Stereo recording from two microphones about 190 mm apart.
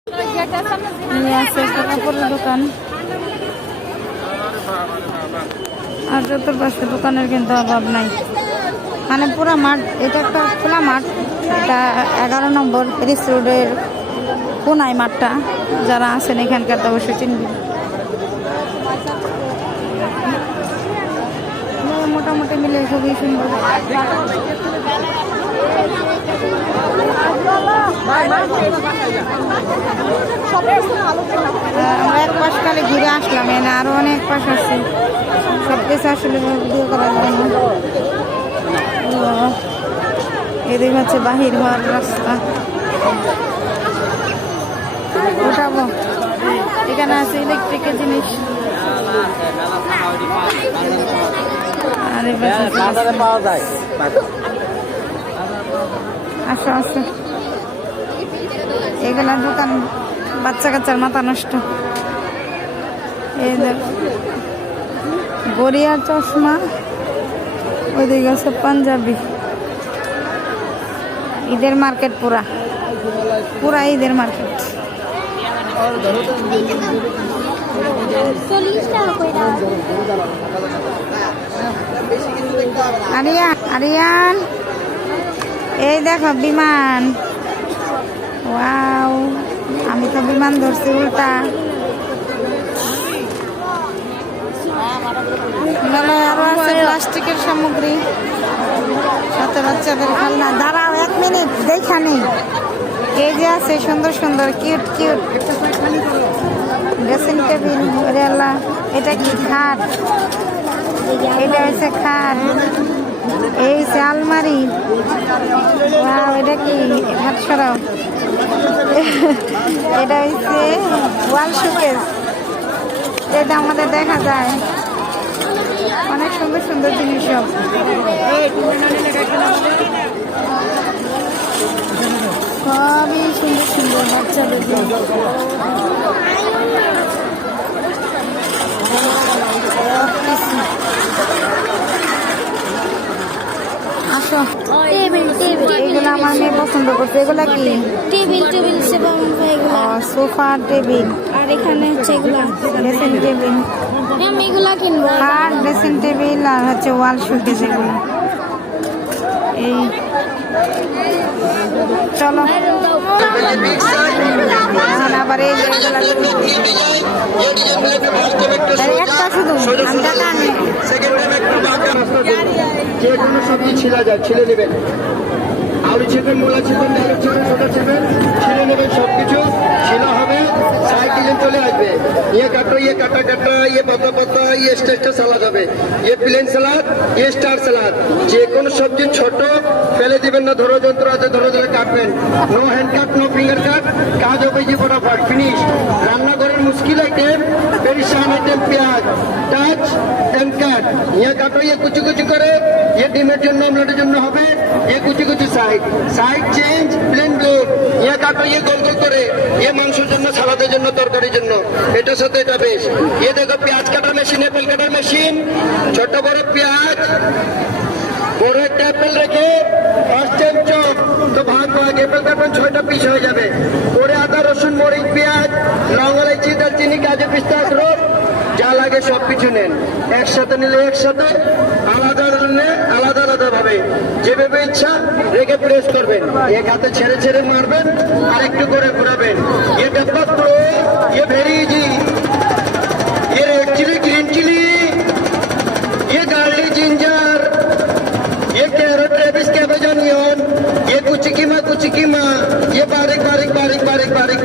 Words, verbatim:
কাপড়ের দোকান আর চতুর্পাশে দোকানের কিন্তু অভাব নাই, মানে পুরো মাঠ। এটা একটা খোলা মাঠ, এটা এগারো নম্বর প্যারিস রোডের কোনায় মাঠটা। যারা আছেন এখানকার তো অবশ্যই চিনবেন। মোটামুটি মিলে খুবই সুন্দর। আমরা এক পাশ কালে ঘুরে আসলাম, এনে আরো অনেক পাশ আছে, সব কিছু আসলে ভিডিও করা যায় না। এদিকে হচ্ছে বাহির হওয়ার রাস্তা। ওঠাবো, এখানে আছে ইলেকট্রিকের জিনিস। আসো আসো, এগুলা দোকান বাচ্চা কাচ্চার মাথা নষ্ট। এই গড়িয়ার চশমা, ওইদিকে আছে পাঞ্জাবি। ঈদের মার্কেট, পুরা পুরা ঈদের মার্কেট। আরিয়ান আরিয়ান এই দেখো বিমান। ওয়াও, আমি তো বিমান ধরছি উল্টা। আরো আছে প্লাস্টিকের সামগ্রী, সাথে বাচ্চাদের খেলনা। দাঁড়াও এক মিনিট, দেখা নেই। এই যে আছে সুন্দর সুন্দর কিউট কিউট ড্রেসিং টেবিল। এটা কি খাট? এটা হচ্ছে খাট। এই যে আলমারি। এটা কি? হাত সরাও। এটা হচ্ছে ওয়াল শোকেস, যেটা আমাদের দেখা যায়। অনেক সুন্দর সুন্দর জিনিস সব। সবই সুন্দর সুন্দর বাচ্চাদের জিনিস। আসো, এগুলো আমার মেয়ে পছন্দ করছে। এগুলা কি? Table table sofa table. আর এখানে হচ্ছে এগুলা ড্রেসিং টেবিল। আমি এগুলা কিনবো। আর ড্রেসিং টেবিল আর হচ্ছে ওয়াল শোকেস এগুলো। এই চলো আবার এই একটা শুধু যে কোনো সবজি ছিলা যায়, ছিলে নেবেন। আলু ছিলেন, মূলা ছিলেন, ডাল ছিলেন, ছোটা ছিলেন, ছিলে নেবেন। সবকিছু ছিলা হবে, সাইকেলে চলে আসবে। ইয়ে কাটো, ইয়ে কাটা কাটা, ইয়ে পাতা পাতা, ইয়ে স্টেস্টার সালাদ হবে, ইয়ে প্লেন সালাদ, ইয়ে স্টার সালাদ। যে কোনো সবজি ছোট ফেলে দিবেন না, ধরো যন্ত্র আছে ধরো ধরে কাটবেন। নো হ্যান্ড কাট, নো ফিঙ্গার কাট। কাজ হবে যে ফটাফট ফিনিশ। রান্নাঘরের মুশকিল আইটেম, পেরিশান আইটেম, পেঁয়াজ টাচ এন্ড কাট। ইয়ে কাটো, ইয়ে কুচি কুচি করে, ইয়ে ডিমের জন্য অমলেটের জন্য হবে, ইয়ে কুচি কুচি সাইড সাইড চেঞ্জ, প্লেন ব্লোড। ইয়ে কাটো, ইয়ে গোল গোল করে, ইয়ে মাংসের জন্য, সালাদের জন্য, তরকারির জন্য। এটার সাথে এটা বেশ। ইয়ে দেখো পেঁয়াজ কাটার মেশিন, অ্যাপেল কাটার মেশিন। ছোট বড় পেঁয়াজ, বড় একটা অ্যাপেল রেখে ফার্স্ট টাইম চপ তো ভাগ ভাগ অ্যাপেল কাটবেন, ছয়টা পিস হয়ে যাবে। পরে আদা রসুন মরিচ পেঁয়াজ লং এলাচি দারচিনি কাজু পিস্তা আখরোট যা লাগে সব কিছু নেন। একসাথে নিলে একসাথে, আলাদা নিলে আলাদা আলাদা ভাবে, যেভাবে ইচ্ছা রেখে প্রেস করবেন। এক হাতে ছেড়ে ছেড়ে মারবেন আর একটু করে ঘুরাবেন। ये डब्बा तो ये भेरी जी, ये रेड चिली ग्रीन चिली, ये गार्लिक जिंजर, ये कैरेट रेबिस कैबेज ऑनियन, ये कुछ कीमा कुछ कीमा, ये बारीक बारीक बारीक बारीक बारीक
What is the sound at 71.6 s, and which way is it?
A woman's voice, 5° right (ahead or behind).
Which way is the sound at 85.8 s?
5° left (ahead or behind).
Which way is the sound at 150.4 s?
Centre (ahead or behind).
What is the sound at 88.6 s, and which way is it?
A woman's voice, centre (ahead or behind).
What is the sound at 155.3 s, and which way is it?
A woman's voice, centre (ahead or behind).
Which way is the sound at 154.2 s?
25° right (ahead or behind).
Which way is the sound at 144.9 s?
10° left (ahead or behind).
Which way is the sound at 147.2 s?
Centre (ahead or behind).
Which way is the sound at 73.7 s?
5° right (ahead or behind).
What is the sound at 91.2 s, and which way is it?
A woman's voice, 5° left (ahead or behind).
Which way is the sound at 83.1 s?
15° left (ahead or behind).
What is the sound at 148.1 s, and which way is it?
Speech, 40° right (ahead or behind).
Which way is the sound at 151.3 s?
40° right (ahead or behind).